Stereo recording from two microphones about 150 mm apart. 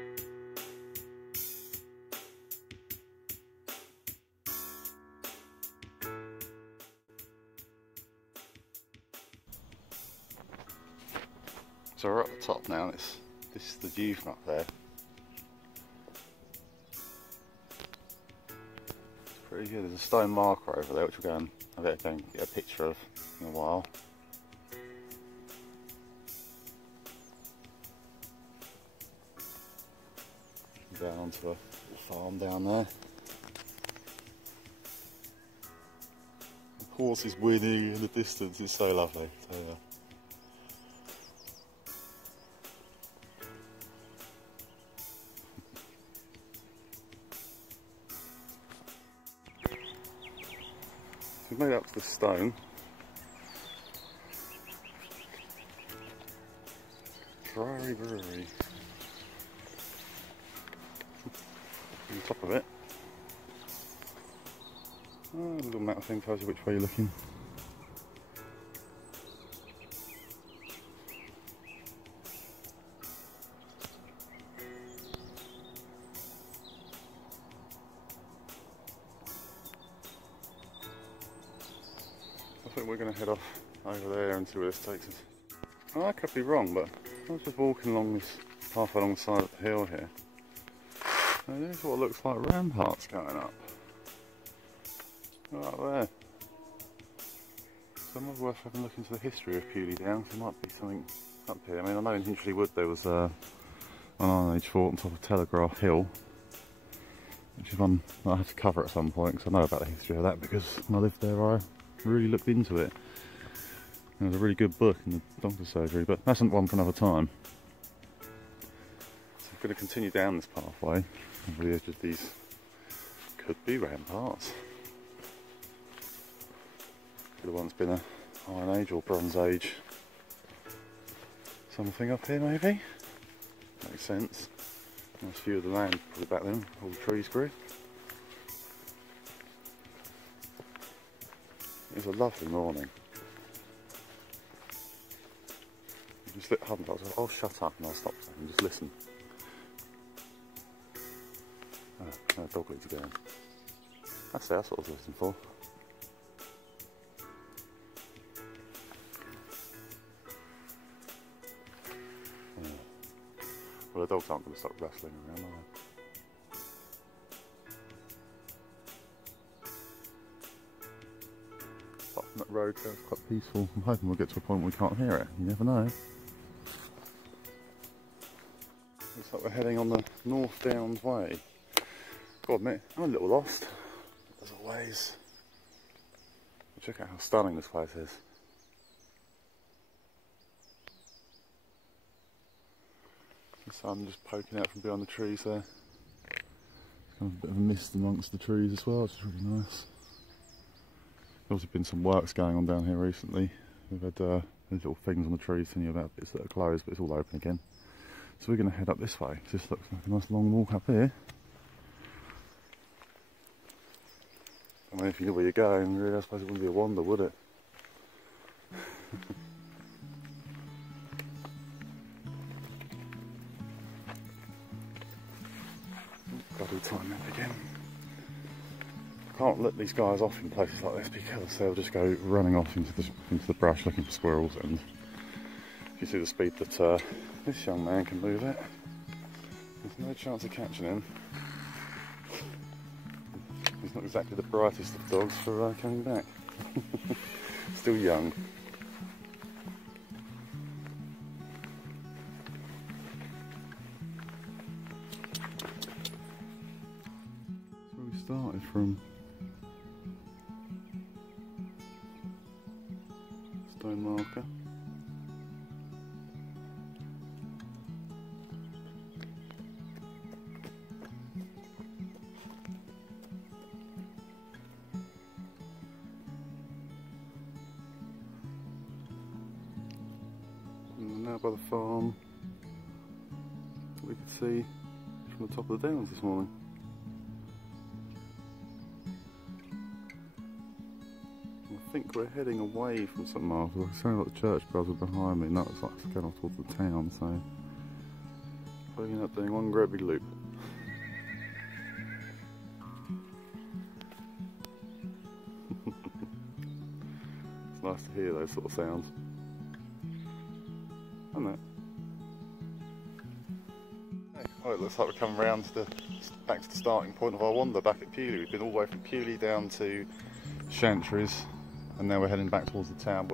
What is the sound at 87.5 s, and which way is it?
Speech, 20° right (ahead or behind).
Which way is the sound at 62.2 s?
10° right (ahead or behind).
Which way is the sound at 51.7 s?
15° right (ahead or behind).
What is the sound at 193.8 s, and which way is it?
Speech, 10° right (ahead or behind).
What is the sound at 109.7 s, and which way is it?
Speech, centre (ahead or behind).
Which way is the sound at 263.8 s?
Centre (ahead or behind).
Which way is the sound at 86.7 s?
Centre (ahead or behind).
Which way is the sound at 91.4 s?
Centre (ahead or behind).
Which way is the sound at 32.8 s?
Centre (ahead or behind).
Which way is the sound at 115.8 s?
Centre (ahead or behind).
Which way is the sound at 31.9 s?
50° right (ahead or behind).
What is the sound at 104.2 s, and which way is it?
Speech, centre (ahead or behind).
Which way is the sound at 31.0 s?
40° right (ahead or behind).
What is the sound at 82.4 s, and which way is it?
Speech, centre (ahead or behind).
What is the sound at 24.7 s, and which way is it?
Music, centre (ahead or behind).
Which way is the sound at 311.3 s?
20° right (ahead or behind).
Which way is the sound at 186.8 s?
10° right (ahead or behind).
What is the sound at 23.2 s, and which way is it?
Music, centre (ahead or behind).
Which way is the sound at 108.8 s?
Centre (ahead or behind).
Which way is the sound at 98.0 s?
Centre (ahead or behind).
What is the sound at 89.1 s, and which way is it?
Speech, 5° right (ahead or behind).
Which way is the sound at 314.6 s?
15° right (ahead or behind).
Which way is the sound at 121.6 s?
15° right (ahead or behind).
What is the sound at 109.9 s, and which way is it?
Speech, 15° left (ahead or behind).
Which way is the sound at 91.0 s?
20° right (ahead or behind).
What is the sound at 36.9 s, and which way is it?
Speech, 50° right (ahead or behind).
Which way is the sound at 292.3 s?
10° right (ahead or behind).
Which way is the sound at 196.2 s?
20° right (ahead or behind).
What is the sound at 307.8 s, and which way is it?
Speech, 10° right (ahead or behind).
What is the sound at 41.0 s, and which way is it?
Music, centre (ahead or behind).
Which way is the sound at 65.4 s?
5° right (ahead or behind).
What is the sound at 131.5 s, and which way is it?
Speech, centre (ahead or behind).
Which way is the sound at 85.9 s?
15° right (ahead or behind).